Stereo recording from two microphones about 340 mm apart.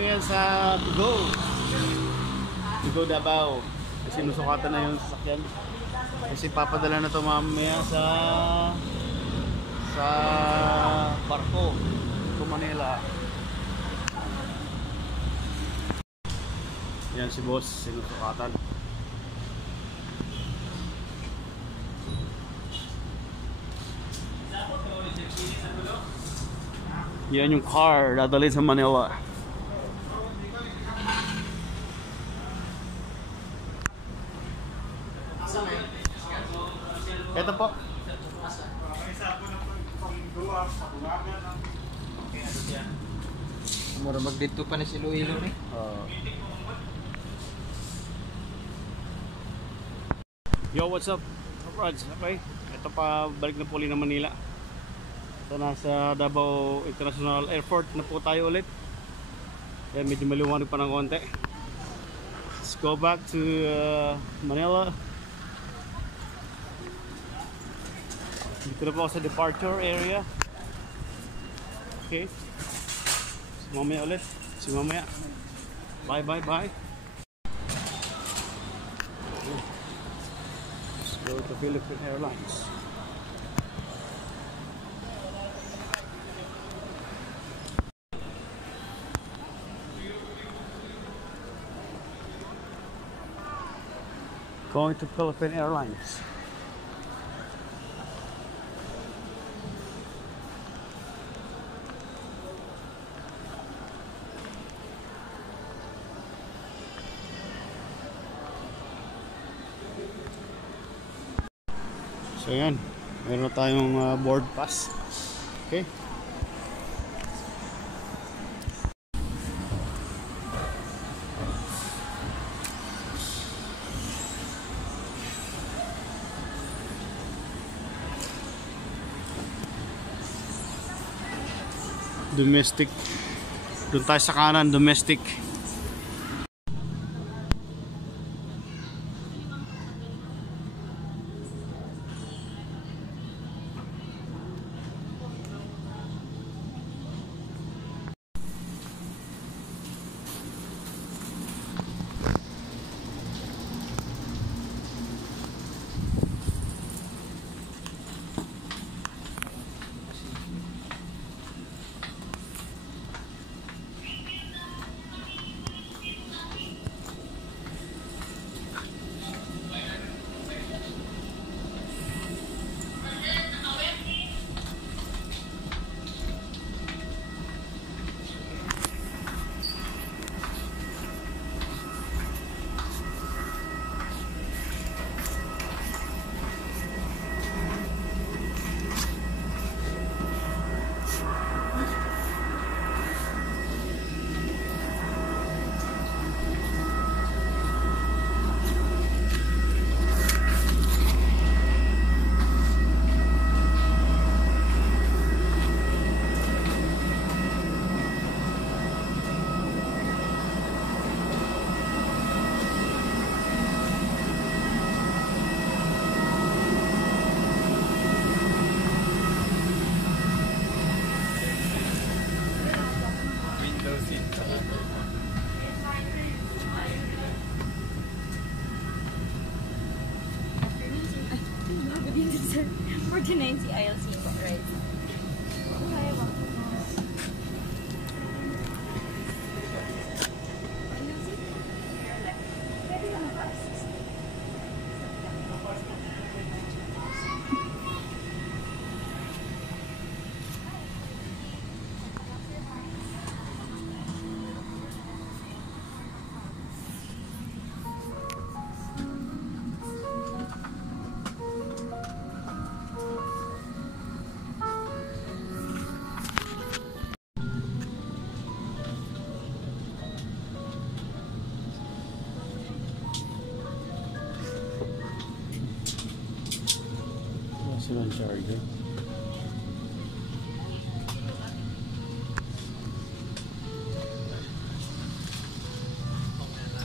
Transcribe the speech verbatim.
Yan sa Tugo. Tugo Davao. Sinusukatan na yung sasakyan. Kasi papadala na ito mamaya sa sa barko to Manila. Yan si boss, sinusukatan. Yan yung car dadalhin sa Manila. Ito po. Mura magdito pa na si Luilo ni. Uh. Yo, what's up? Rods, okay. Ito pa, balik na po ulit ng Manila. So nasa Davao International Airport na po tayo ulit. Yan, medyo maliwanag pa ng konti. Let's go back to uh, Manila. Dito na po ako sa departure area. Okay. Si mamaya ulit. Si mamaya. Bye bye bye. Let's go to Philippine Airlines. Going to Philippine Airlines. So yan, meron na tayong uh, board pass. Okay. Domestic. Doon tayo sa kanan, domestic. forty-nine si I L C po, right? Kaya ba? Pwede lang ba? On charger.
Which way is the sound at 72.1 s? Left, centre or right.
Centre.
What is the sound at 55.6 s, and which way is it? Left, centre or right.
Speech, right.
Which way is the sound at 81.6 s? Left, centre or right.
Centre.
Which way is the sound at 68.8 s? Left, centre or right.
Centre.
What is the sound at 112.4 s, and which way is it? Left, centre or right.
Vehicle, centre.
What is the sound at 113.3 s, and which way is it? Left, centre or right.
A man's voice, centre.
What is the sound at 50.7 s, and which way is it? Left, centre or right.
Speech, centre.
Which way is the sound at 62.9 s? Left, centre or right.
Right.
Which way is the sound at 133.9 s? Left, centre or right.
Centre.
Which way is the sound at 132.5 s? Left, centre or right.
Centre.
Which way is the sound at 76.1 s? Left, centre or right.
Centre.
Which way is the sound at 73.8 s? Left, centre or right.
Right.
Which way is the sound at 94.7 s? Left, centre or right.
Centre.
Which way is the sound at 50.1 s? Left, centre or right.
Right.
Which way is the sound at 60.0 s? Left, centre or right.
Right.